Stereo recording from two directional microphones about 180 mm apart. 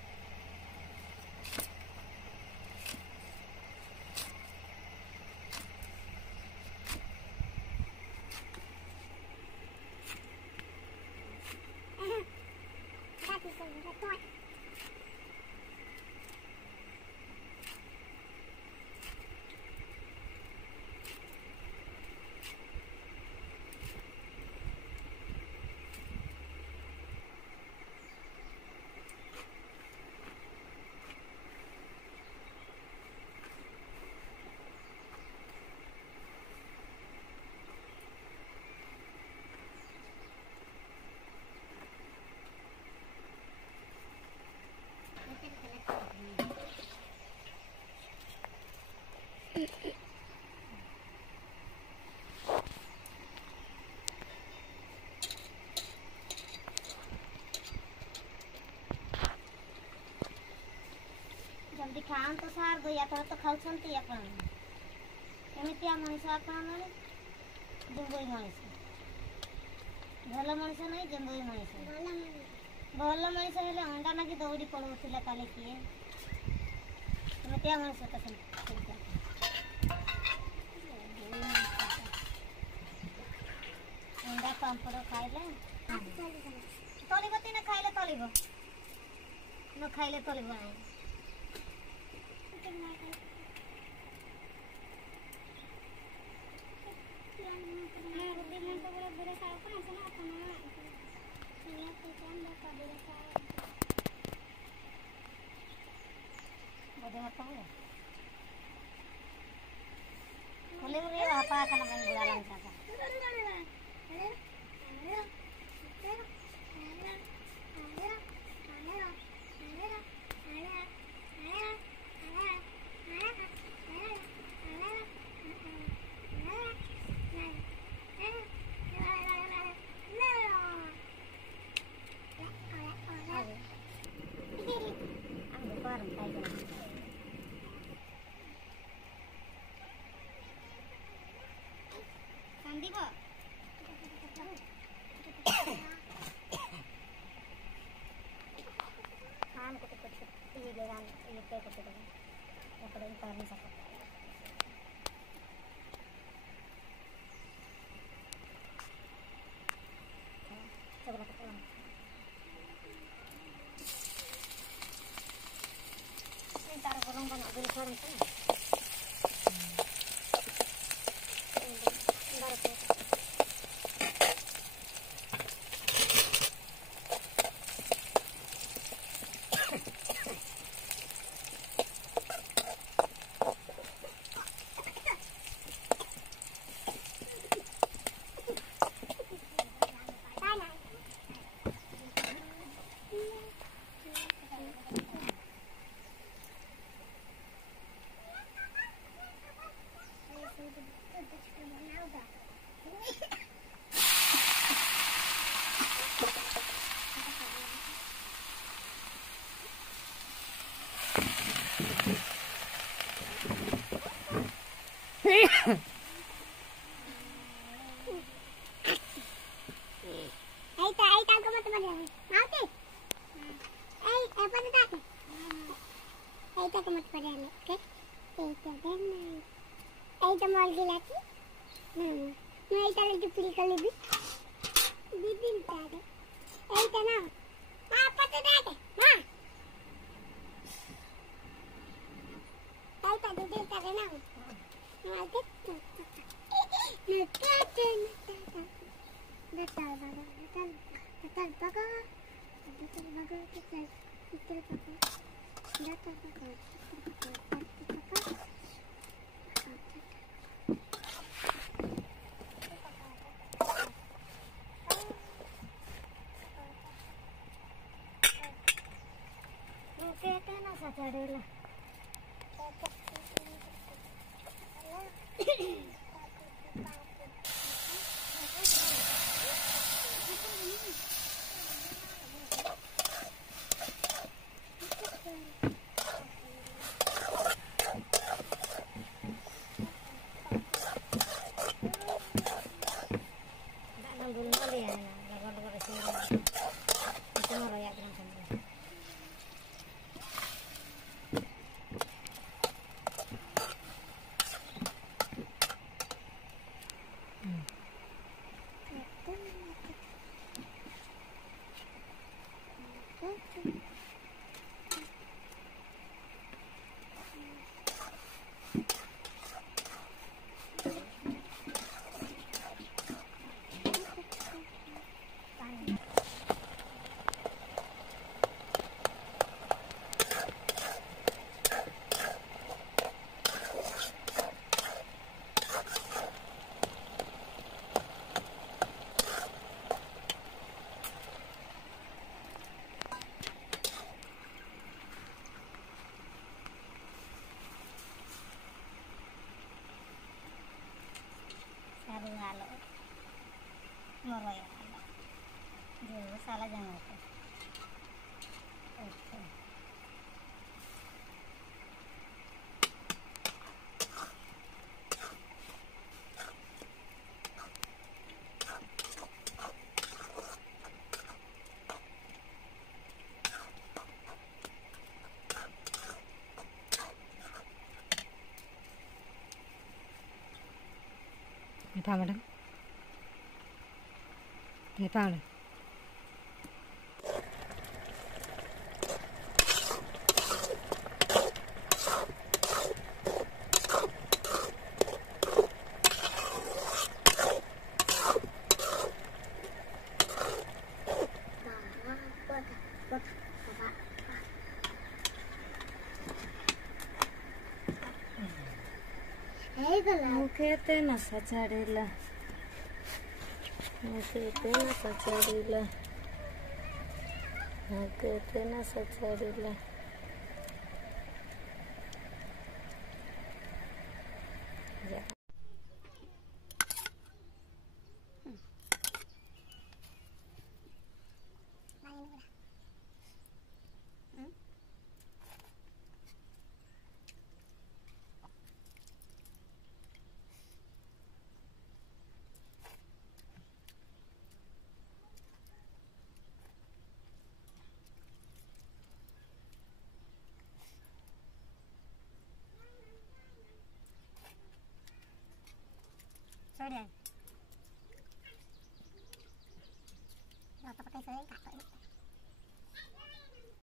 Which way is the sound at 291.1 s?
20° right (ahead or behind).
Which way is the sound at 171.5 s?
Centre (ahead or behind).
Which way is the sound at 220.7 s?
35° right (ahead or behind).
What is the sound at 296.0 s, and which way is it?
Stir, 10° right (ahead or behind).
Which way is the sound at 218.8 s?
35° right (ahead or behind).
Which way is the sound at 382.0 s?
Centre (ahead or behind).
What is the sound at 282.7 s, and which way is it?
Stir, centre (ahead or behind).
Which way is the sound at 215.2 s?
Centre (ahead or behind).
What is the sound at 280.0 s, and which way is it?
Hiss, 5° right (ahead or behind).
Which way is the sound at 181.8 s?
5° right (ahead or behind).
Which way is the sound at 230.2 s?
45° right (ahead or behind).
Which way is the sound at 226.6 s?
50° right (ahead or behind).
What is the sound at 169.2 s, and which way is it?
Frying, centre (ahead or behind).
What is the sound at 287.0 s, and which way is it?
Stir, 15° right (ahead or behind).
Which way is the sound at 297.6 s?
35° right (ahead or behind).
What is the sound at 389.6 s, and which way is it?
Stir, centre (ahead or behind).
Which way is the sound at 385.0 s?
Centre (ahead or behind).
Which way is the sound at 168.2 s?
5° right (ahead or behind).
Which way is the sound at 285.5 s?
5° right (ahead or behind).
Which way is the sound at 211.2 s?
10° left (ahead or behind).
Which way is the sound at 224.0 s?
45° right (ahead or behind).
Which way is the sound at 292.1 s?
Centre (ahead or behind).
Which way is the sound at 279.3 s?
Centre (ahead or behind).